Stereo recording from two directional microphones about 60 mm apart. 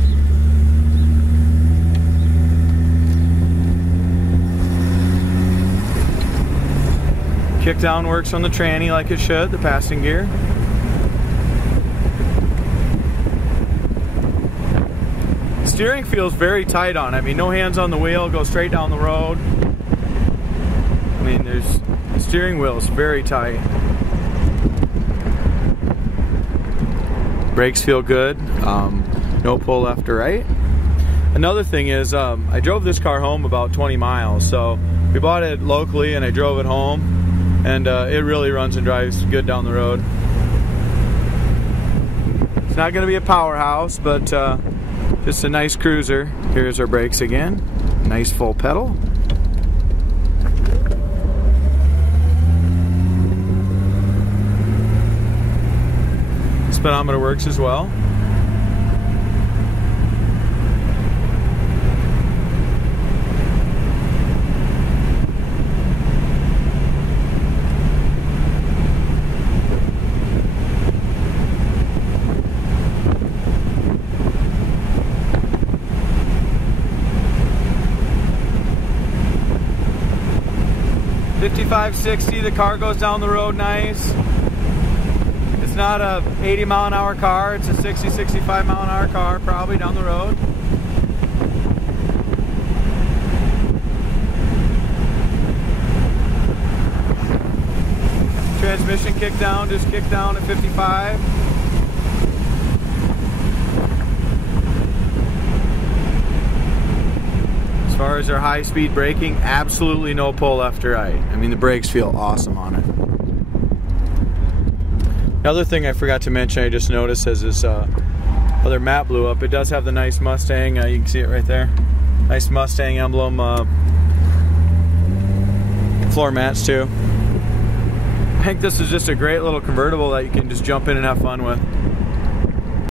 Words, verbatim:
Kickdown works on the tranny like it should, the passing gear. Steering feels very tight on it. I mean, no hands on the wheel, go straight down the road. I mean, there's the steering wheel is very tight. Brakes feel good. Um, no pull left or right. Another thing is, um, I drove this car home about twenty miles. So we bought it locally and I drove it home, and uh, it really runs and drives good down the road. It's not going to be a powerhouse, but uh, just a nice cruiser. Here's our brakes again. Nice full pedal. Speedometer works as well. fifty-five, sixty, the car goes down the road nice. It's not a eighty mile an hour car, it's a sixty, sixty-five mile an hour car probably down the road. Transmission kick down, just kick down at fifty-five. As far as our high-speed braking, absolutely no pull left or right. I mean, the brakes feel awesome on it. Another thing I forgot to mention, I just noticed as this uh, other map blew up, it does have the nice Mustang, uh, you can see it right there. Nice Mustang emblem uh, floor mats too. I think this is just a great little convertible that you can just jump in and have fun with.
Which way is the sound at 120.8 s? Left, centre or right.
Centre.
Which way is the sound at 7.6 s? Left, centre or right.
Centre.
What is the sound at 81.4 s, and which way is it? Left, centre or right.
Speech, centre.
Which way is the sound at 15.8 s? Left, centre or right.
Left.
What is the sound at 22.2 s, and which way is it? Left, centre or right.
Speech, left.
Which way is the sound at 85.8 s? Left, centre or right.
Centre.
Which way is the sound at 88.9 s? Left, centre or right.
Centre.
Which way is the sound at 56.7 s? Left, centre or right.
Centre.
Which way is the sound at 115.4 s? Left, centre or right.
Centre.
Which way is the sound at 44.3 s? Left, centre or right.
Left.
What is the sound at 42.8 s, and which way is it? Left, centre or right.
Speech, left.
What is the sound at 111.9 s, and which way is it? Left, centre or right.
Speech, centre.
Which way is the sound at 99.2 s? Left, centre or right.
Centre.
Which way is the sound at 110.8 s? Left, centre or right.
Centre.